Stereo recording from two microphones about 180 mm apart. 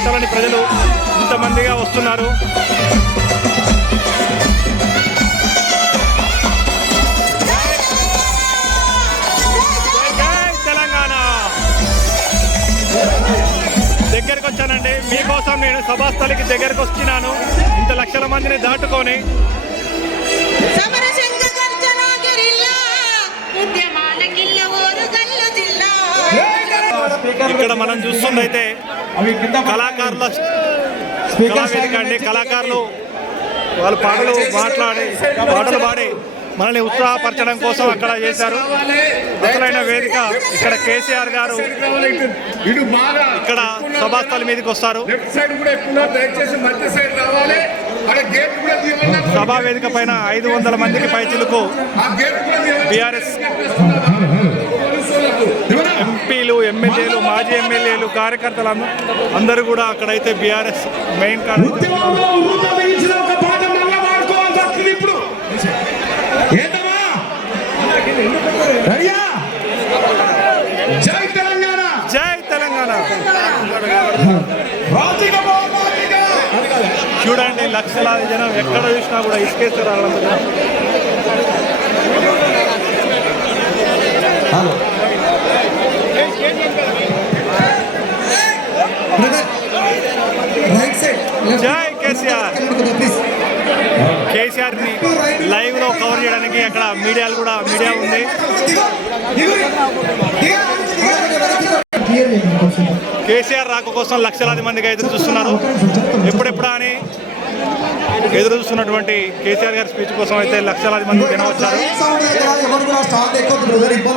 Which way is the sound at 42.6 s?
85° left.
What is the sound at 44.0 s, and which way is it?
A man's voice, centre (ahead or behind).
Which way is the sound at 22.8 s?
60° left (ahead or behind).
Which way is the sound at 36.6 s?
25° right (ahead or behind).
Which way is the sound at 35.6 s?
10° right (ahead or behind).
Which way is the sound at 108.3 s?
5° right (ahead or behind).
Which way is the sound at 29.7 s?
5° left (ahead or behind).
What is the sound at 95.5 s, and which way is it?
A man's voice, 10° right (ahead or behind).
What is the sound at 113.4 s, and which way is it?
A man's voice, 90° left.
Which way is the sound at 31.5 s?
Centre (ahead or behind).